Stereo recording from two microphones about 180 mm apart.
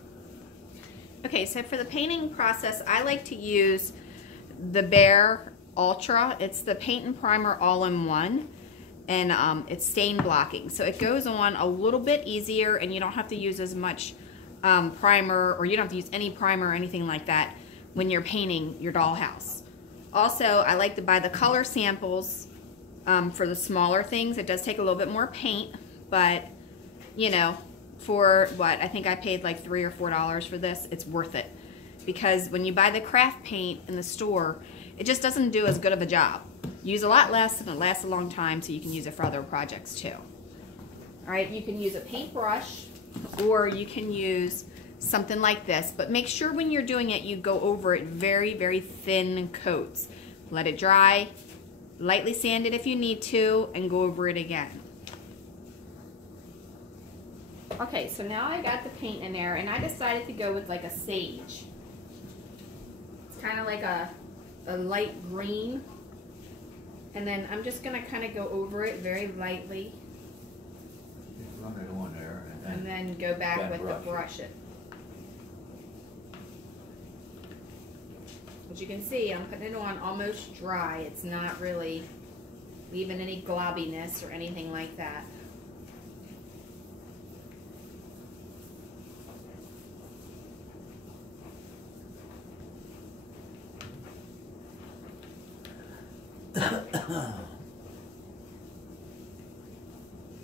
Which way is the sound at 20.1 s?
40° left (ahead or behind).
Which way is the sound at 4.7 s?
35° left (ahead or behind).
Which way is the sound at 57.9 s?
30° right (ahead or behind).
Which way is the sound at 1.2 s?
35° left (ahead or behind).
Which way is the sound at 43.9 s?
40° left (ahead or behind).